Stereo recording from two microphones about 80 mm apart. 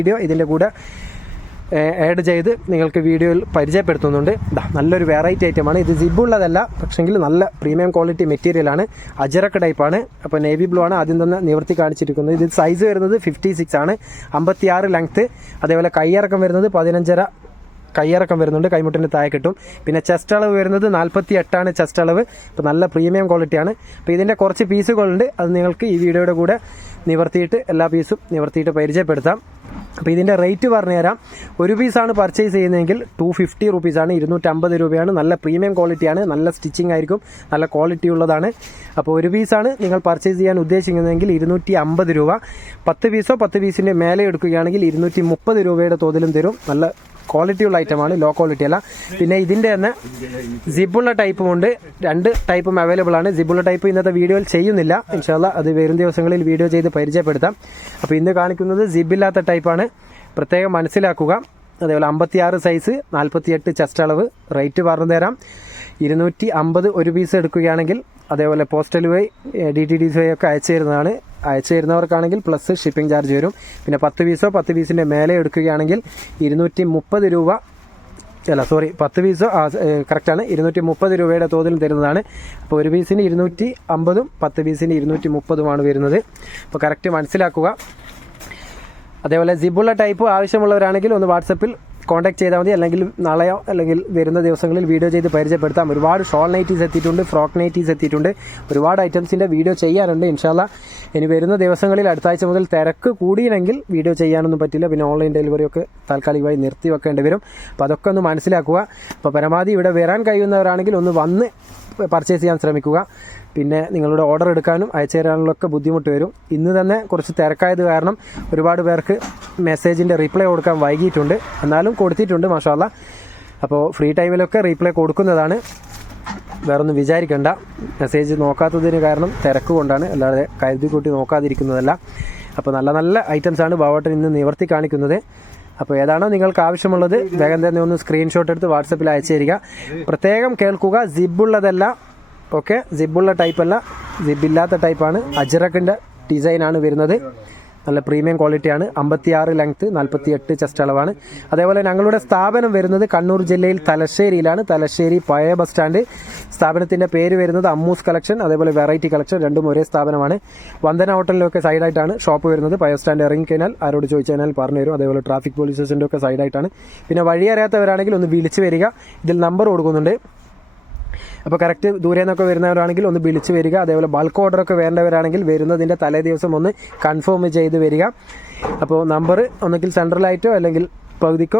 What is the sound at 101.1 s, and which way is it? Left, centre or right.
Speech, right.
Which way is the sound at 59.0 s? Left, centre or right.
Right.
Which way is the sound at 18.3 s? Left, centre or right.
Right.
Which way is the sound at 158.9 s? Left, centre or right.
Right.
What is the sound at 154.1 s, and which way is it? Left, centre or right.
Speech, right.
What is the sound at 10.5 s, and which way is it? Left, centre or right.
Speech, right.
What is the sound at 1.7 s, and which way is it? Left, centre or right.
A man's voice, centre.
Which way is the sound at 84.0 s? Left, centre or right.
Right.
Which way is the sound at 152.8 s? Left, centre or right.
Right.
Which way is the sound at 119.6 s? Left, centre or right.
Right.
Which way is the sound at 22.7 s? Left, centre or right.
Right.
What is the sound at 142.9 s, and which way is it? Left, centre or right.
Speech, centre.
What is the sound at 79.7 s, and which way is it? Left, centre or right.
Speech, right.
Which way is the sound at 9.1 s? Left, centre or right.
Right.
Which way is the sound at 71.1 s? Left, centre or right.
Right.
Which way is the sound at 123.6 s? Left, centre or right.
Right.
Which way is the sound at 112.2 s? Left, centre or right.
Right.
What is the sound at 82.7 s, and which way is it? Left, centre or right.
Speech, right.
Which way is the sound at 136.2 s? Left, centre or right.
Right.